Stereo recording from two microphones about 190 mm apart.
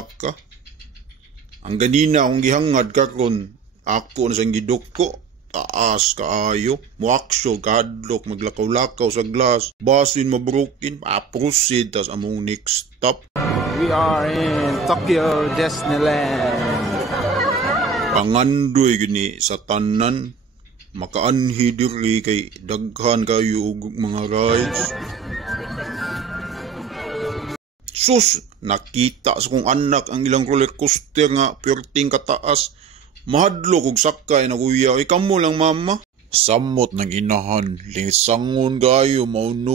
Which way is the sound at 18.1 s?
35° right (ahead or behind).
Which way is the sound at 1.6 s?
35° right (ahead or behind).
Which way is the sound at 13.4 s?
Centre (ahead or behind).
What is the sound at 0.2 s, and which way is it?
Speech, 40° right (ahead or behind).